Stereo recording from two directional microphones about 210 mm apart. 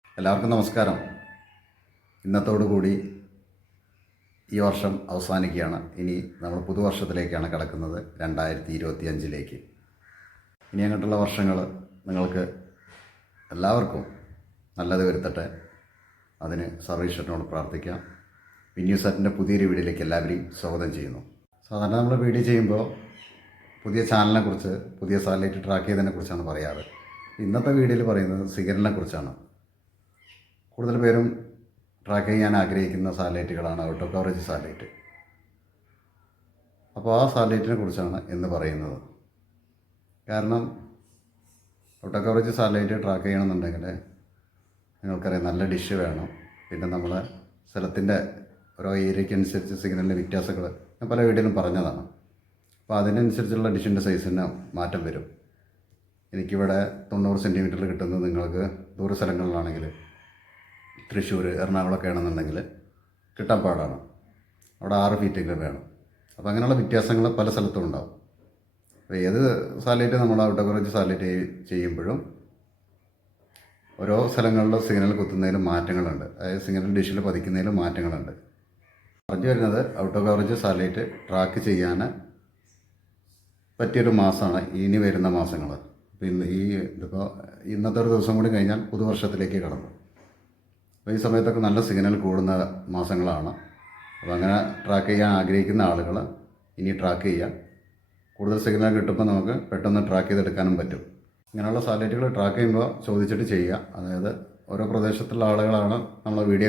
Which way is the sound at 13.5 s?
5° left (ahead or behind).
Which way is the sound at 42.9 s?
5° left (ahead or behind).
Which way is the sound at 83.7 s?
5° left (ahead or behind).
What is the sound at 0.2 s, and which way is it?
Speech, centre (ahead or behind).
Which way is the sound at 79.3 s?
5° left (ahead or behind).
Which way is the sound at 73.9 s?
5° left (ahead or behind).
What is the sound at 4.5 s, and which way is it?
A man's voice, centre (ahead or behind).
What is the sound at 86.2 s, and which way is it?
Speech, 5° left (ahead or behind).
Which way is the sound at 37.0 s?
5° left (ahead or behind).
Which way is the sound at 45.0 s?
5° left (ahead or behind).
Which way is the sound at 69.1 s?
5° left (ahead or behind).